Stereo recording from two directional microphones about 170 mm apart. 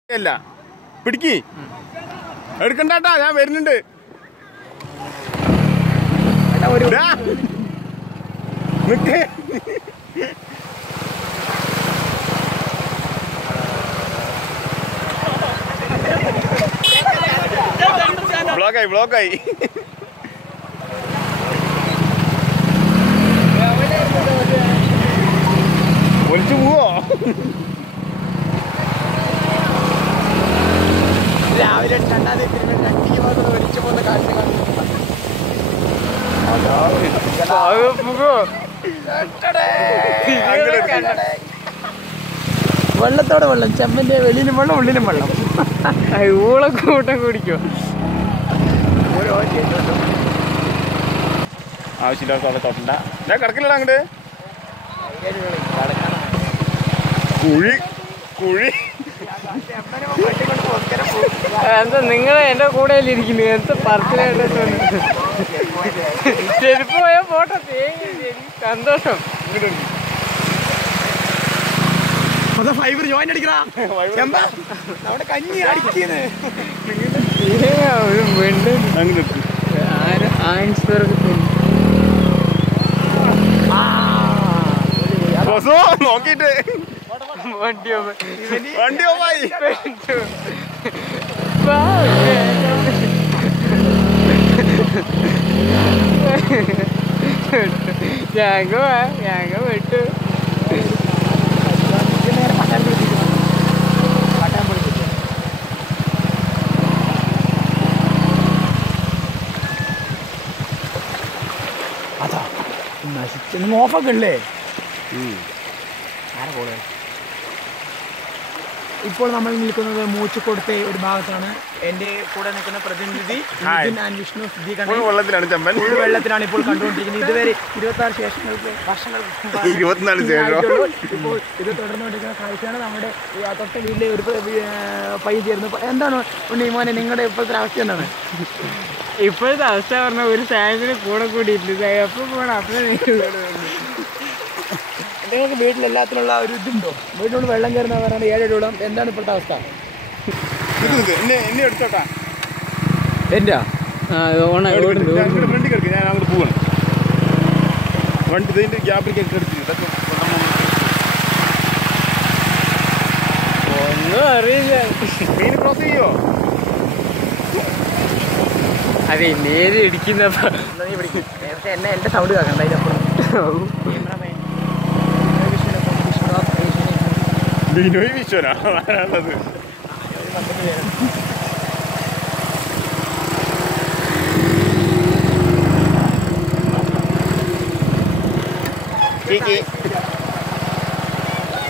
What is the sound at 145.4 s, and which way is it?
Speech, 45° left (ahead or behind).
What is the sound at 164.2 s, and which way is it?
Speech, 35° left (ahead or behind).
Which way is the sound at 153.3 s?
5° left (ahead or behind).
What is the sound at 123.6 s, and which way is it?
Speech, 10° left (ahead or behind).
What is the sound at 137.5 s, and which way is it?
Speech, 10° right (ahead or behind).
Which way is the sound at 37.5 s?
10° left (ahead or behind).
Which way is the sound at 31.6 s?
35° left (ahead or behind).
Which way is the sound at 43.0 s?
20° right (ahead or behind).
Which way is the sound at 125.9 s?
Centre (ahead or behind).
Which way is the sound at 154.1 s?
25° left (ahead or behind).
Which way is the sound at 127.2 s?
5° left (ahead or behind).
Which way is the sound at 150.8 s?
50° left (ahead or behind).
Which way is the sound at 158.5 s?
60° left (ahead or behind).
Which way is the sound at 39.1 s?
25° left (ahead or behind).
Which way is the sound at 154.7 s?
65° left (ahead or behind).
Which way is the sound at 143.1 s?
60° left (ahead or behind).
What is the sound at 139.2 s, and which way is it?
Speech, 10° right (ahead or behind).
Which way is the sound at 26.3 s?
65° left (ahead or behind).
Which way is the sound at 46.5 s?
Centre (ahead or behind).